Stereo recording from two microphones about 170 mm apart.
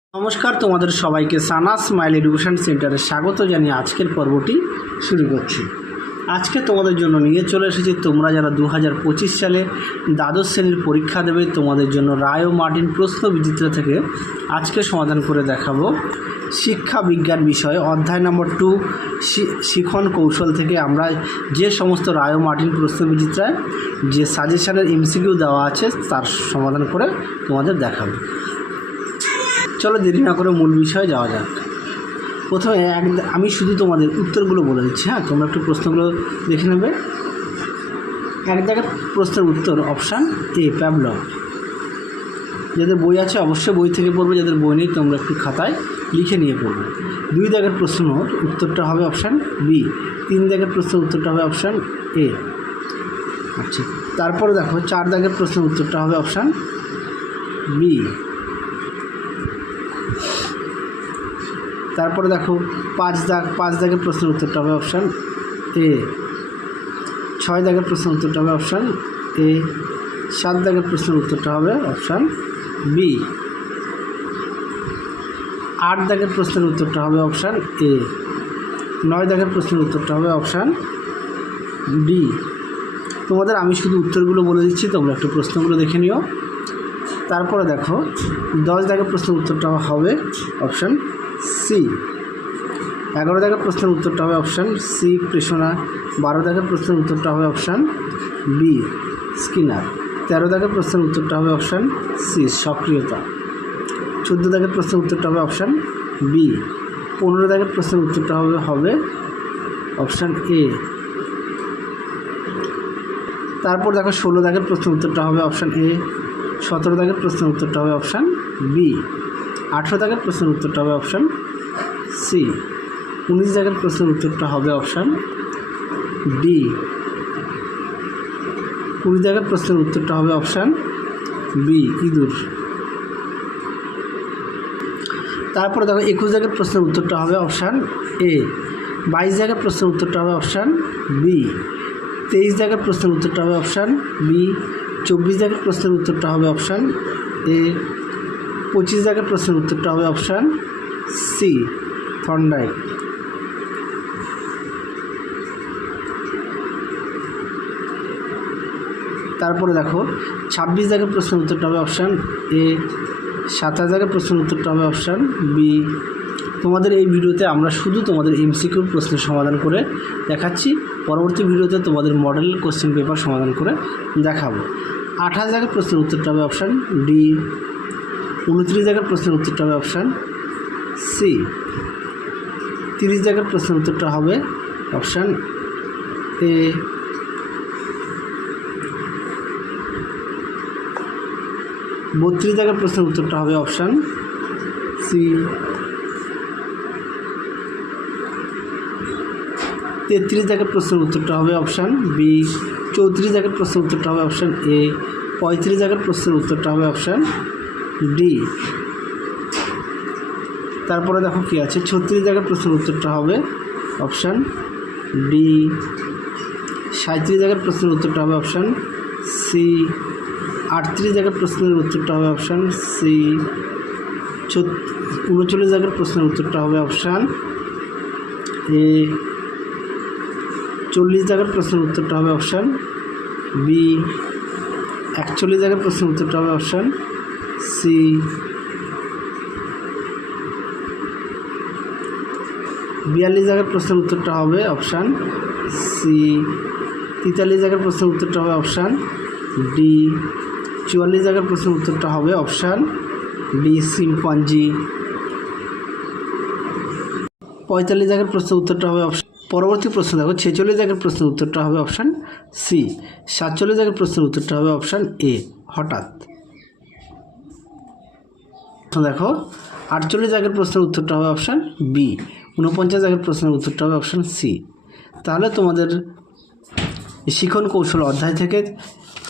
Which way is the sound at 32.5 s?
20° left (ahead or behind).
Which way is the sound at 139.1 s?
35° left (ahead or behind).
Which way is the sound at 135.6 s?
30° left (ahead or behind).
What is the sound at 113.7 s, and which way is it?
A man's voice, 20° left (ahead or behind).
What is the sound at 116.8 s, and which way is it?
Speech, 20° left (ahead or behind).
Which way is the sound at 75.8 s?
15° left (ahead or behind).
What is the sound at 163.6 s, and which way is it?
Speech, 30° left (ahead or behind).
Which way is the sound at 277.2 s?
25° left (ahead or behind).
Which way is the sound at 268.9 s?
20° left (ahead or behind).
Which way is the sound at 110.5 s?
25° left (ahead or behind).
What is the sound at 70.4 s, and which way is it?
Speech, 20° left (ahead or behind).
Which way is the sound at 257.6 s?
30° left (ahead or behind).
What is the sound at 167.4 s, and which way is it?
Speech, 10° left (ahead or behind).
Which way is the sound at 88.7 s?
20° left (ahead or behind).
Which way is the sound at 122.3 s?
20° left (ahead or behind).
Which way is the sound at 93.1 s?
20° left (ahead or behind).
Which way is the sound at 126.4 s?
15° left (ahead or behind).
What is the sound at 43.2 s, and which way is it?
Speech, 20° left (ahead or behind).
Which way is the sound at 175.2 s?
30° left (ahead or behind).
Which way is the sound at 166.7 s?
20° left (ahead or behind).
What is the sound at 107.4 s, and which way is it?
Speech, 20° left (ahead or behind).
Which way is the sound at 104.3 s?
20° left (ahead or behind).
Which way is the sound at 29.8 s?
10° left (ahead or behind).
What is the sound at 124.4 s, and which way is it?
Speech, 15° left (ahead or behind).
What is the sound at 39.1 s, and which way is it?
Speech, 20° left (ahead or behind).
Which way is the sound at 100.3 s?
20° left (ahead or behind).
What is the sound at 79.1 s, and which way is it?
Speech, 25° left (ahead or behind).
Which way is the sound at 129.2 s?
20° left (ahead or behind).